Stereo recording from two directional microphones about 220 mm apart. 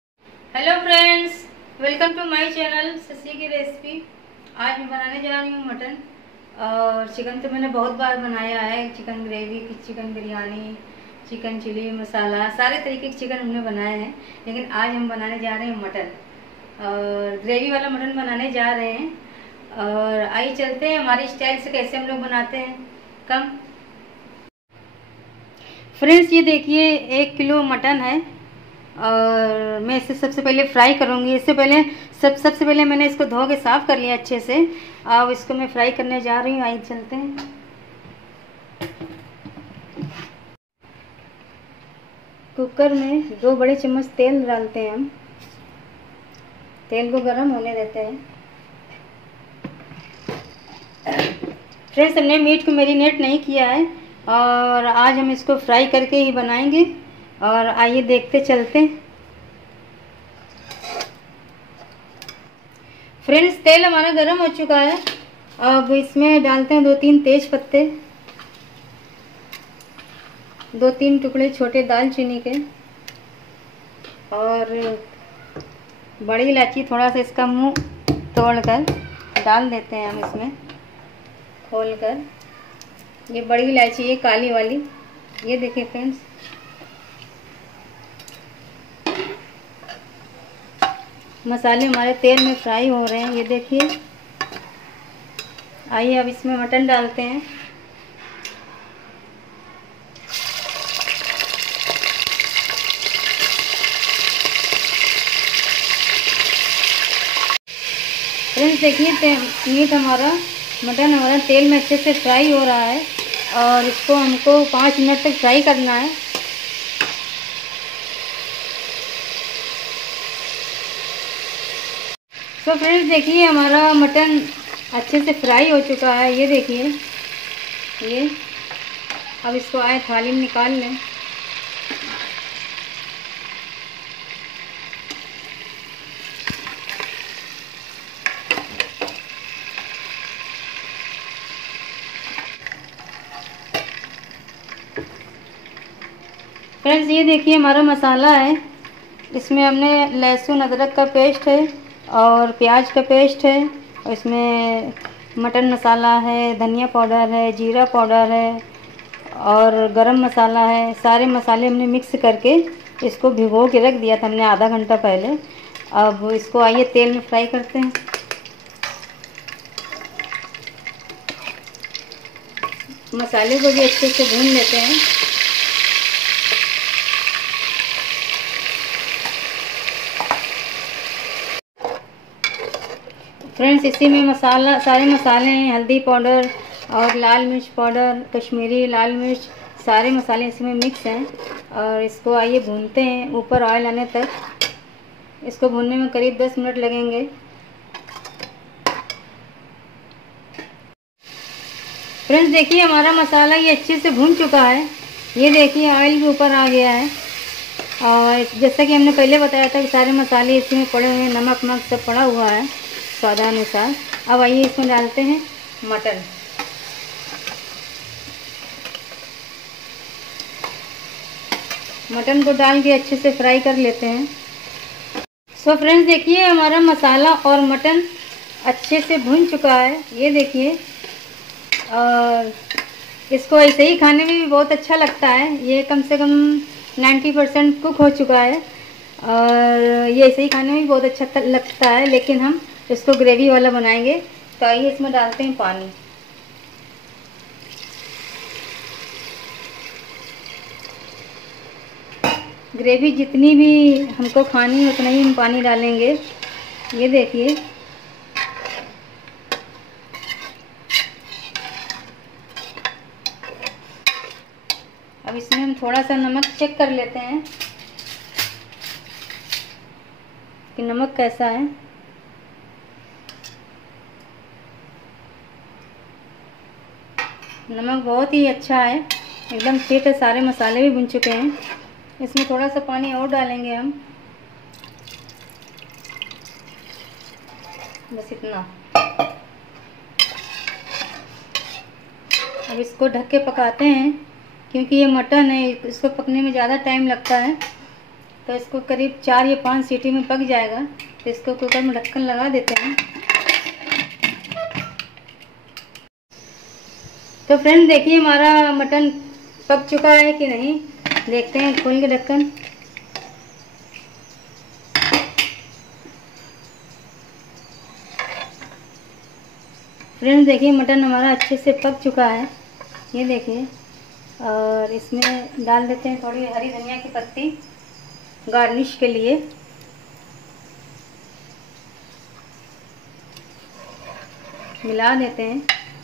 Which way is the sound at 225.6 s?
30° left (ahead or behind).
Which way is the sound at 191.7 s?
30° left (ahead or behind).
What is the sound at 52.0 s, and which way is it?
A woman's voice, 25° left (ahead or behind).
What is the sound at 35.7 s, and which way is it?
A woman's voice, 15° left (ahead or behind).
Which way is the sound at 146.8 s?
30° left (ahead or behind).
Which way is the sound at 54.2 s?
25° left (ahead or behind).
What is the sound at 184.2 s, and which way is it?
Speech, 30° left (ahead or behind).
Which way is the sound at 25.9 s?
25° left (ahead or behind).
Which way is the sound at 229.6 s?
30° left (ahead or behind).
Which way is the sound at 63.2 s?
35° left (ahead or behind).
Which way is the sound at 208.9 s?
35° left (ahead or behind).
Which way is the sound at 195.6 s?
25° left (ahead or behind).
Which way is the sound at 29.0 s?
15° left (ahead or behind).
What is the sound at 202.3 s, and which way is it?
Speech, 35° left (ahead or behind).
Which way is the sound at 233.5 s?
30° left (ahead or behind).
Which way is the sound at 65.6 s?
35° left (ahead or behind).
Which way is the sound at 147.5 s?
15° left (ahead or behind).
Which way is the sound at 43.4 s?
30° left (ahead or behind).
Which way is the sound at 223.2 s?
35° left (ahead or behind).